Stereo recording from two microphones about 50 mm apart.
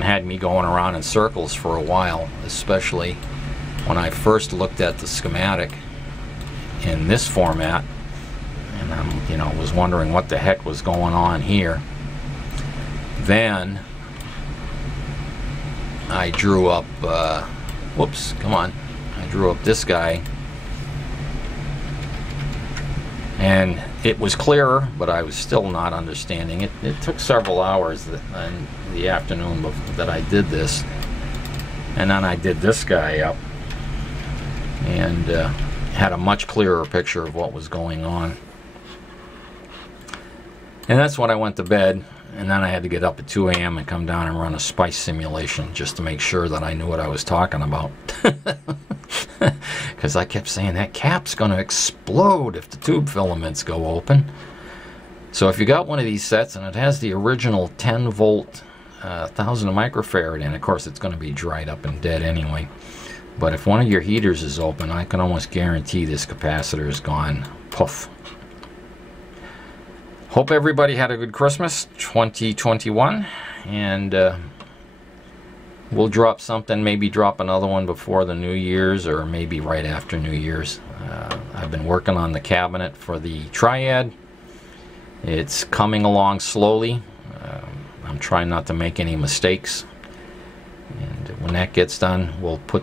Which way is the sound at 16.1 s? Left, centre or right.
Centre.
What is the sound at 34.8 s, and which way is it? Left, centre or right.
Speech, centre.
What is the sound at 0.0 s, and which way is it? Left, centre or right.
Speech, centre.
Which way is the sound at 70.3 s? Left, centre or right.
Centre.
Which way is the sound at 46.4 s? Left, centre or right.
Centre.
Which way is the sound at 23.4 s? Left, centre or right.
Centre.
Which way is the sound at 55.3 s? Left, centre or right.
Centre.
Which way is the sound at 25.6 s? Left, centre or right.
Centre.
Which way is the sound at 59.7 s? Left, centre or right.
Centre.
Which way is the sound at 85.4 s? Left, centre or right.
Centre.